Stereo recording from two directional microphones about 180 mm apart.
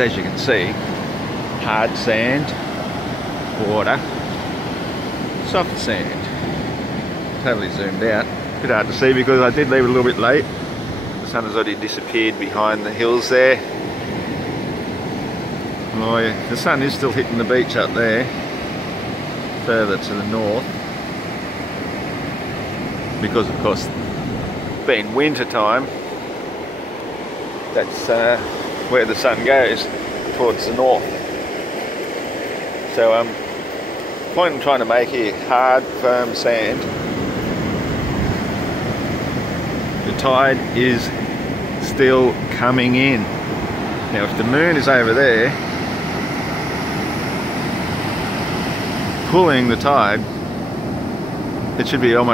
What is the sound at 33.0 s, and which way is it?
Speech, 5° right (ahead or behind).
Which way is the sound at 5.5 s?
5° left (ahead or behind).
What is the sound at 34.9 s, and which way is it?
Speech, centre (ahead or behind).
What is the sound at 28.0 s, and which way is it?
Speech, 15° left (ahead or behind).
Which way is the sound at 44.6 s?
Centre (ahead or behind).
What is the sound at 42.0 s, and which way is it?
Speech, centre (ahead or behind).